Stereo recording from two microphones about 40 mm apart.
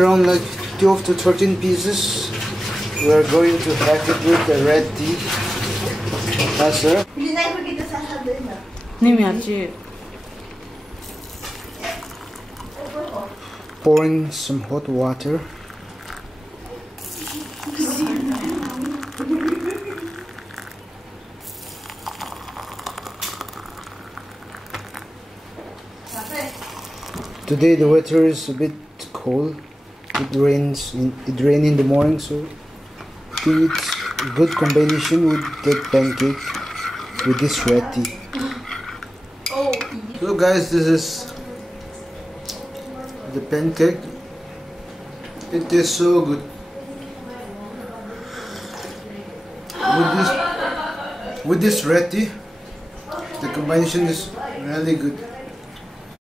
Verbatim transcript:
Around like twelve to thirteen pieces. We are going to have it with the red tea. Yes, sir. Pouring some hot water. Today the weather is a bit cold. It rains. In, it rained in the morning, so I think it's a good combination with that pancake with this red tea. So guys, this is the pancake. It tastes so good. With this, with this red tea, the combination is really good.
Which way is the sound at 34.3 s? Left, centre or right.
Centre.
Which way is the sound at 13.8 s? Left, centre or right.
Centre.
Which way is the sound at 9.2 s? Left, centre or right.
Left.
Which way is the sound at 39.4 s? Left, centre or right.
Centre.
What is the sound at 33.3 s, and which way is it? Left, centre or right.
Cutlery, centre.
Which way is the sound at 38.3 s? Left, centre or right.
Centre.